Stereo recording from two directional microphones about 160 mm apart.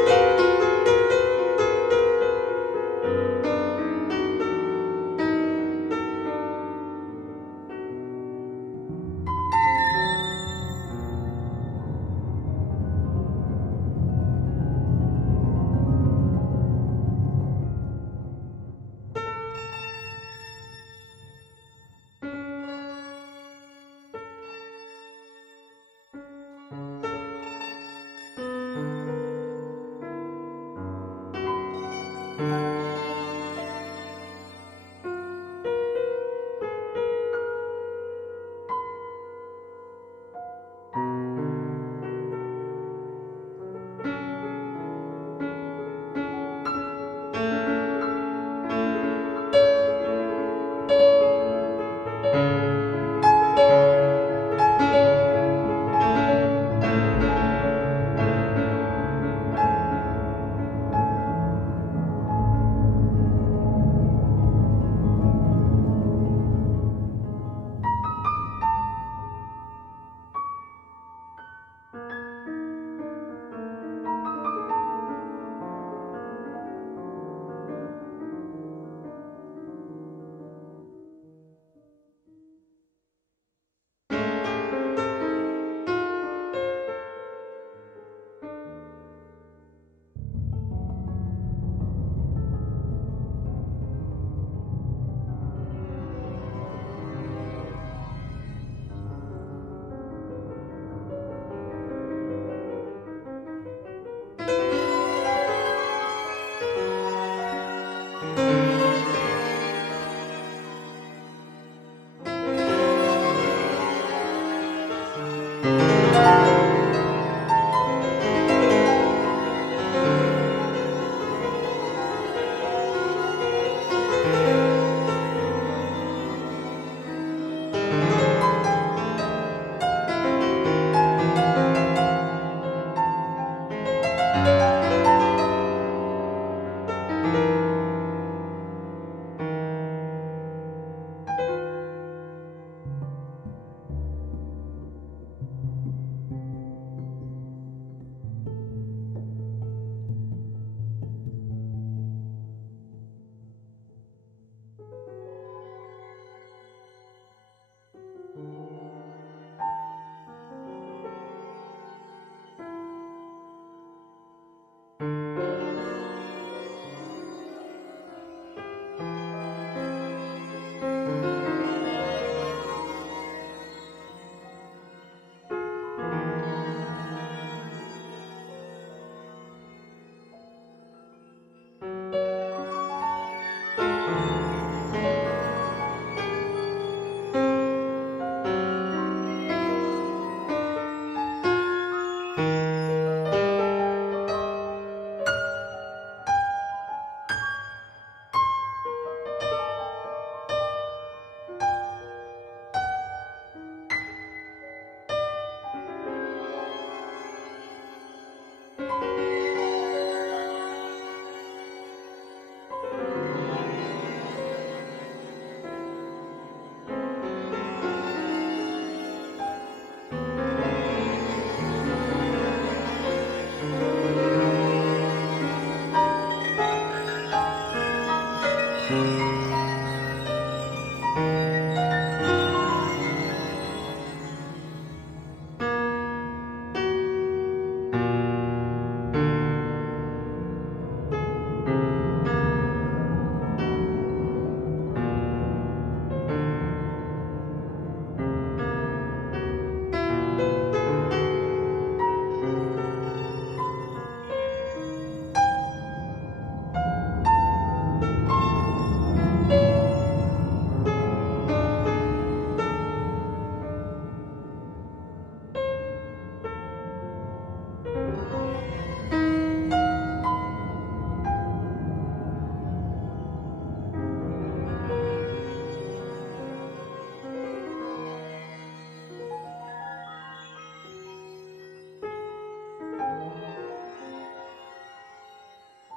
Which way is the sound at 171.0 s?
10° right (ahead or behind).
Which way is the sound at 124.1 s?
Centre (ahead or behind).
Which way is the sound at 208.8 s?
Centre (ahead or behind).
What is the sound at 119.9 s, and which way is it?
Music, centre (ahead or behind).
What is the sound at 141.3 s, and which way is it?
Music, centre (ahead or behind).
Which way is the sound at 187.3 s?
Centre (ahead or behind).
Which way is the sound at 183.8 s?
5° right (ahead or behind).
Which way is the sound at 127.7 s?
Centre (ahead or behind).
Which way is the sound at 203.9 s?
Centre (ahead or behind).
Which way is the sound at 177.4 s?
10° left (ahead or behind).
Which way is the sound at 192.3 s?
Centre (ahead or behind).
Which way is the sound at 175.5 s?
Centre (ahead or behind).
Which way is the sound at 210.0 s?
10° right (ahead or behind).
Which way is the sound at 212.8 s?
Centre (ahead or behind).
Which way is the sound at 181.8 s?
Centre (ahead or behind).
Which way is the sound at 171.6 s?
10° left (ahead or behind).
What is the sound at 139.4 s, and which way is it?
Music, centre (ahead or behind).